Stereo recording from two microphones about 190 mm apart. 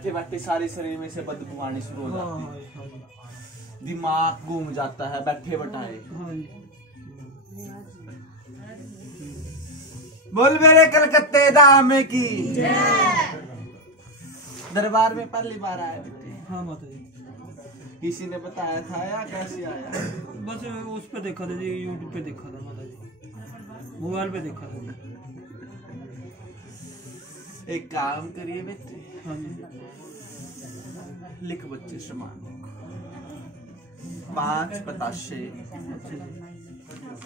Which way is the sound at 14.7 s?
15° left (ahead or behind).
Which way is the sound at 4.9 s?
20° left (ahead or behind).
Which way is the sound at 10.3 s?
15° left (ahead or behind).